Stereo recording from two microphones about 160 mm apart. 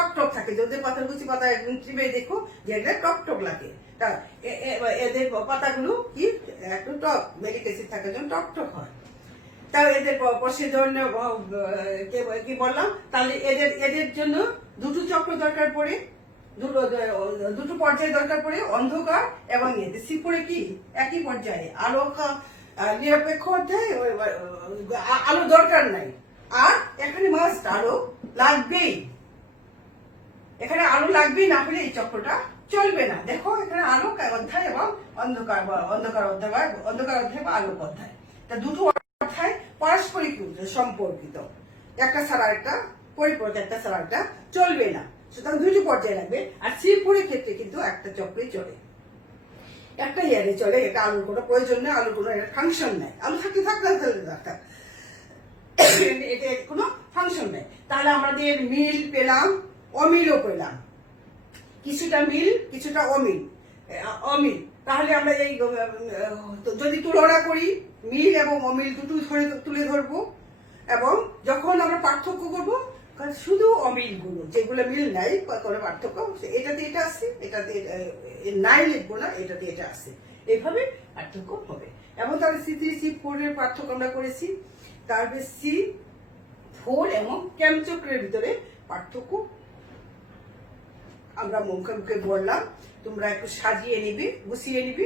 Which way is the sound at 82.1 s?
20° right (ahead or behind).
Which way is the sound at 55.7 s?
20° right (ahead or behind).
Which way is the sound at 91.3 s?
20° right (ahead or behind).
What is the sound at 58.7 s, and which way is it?
A man's voice, 20° right (ahead or behind).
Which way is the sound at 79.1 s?
25° right (ahead or behind).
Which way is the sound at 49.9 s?
20° right (ahead or behind).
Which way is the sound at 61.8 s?
20° right (ahead or behind).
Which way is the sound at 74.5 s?
20° right (ahead or behind).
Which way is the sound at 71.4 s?
20° right (ahead or behind).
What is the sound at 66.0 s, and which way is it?
A man's voice, 20° right (ahead or behind).